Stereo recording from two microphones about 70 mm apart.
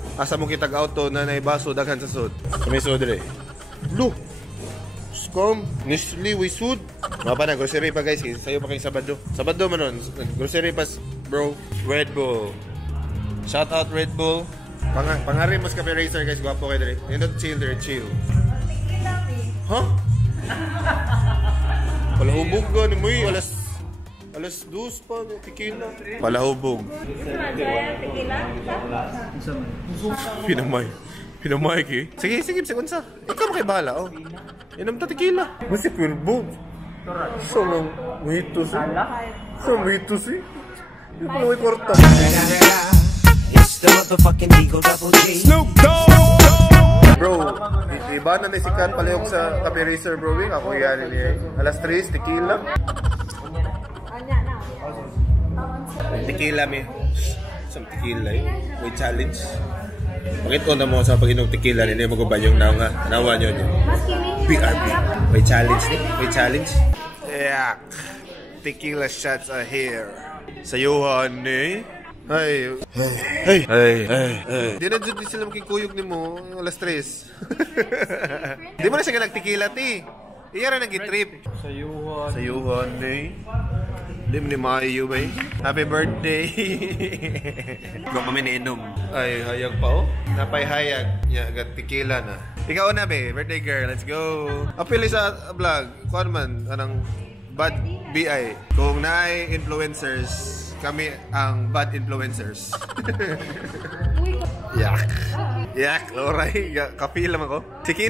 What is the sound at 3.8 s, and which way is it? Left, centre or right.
Music, centre.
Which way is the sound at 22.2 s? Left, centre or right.
Centre.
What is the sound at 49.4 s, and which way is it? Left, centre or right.
Speech, right.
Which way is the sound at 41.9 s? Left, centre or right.
Centre.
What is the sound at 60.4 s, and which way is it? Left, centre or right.
Speech, centre.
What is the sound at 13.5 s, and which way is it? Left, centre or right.
A man's voice, centre.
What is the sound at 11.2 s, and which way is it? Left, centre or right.
A man's voice, centre.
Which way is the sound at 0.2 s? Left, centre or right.
Right.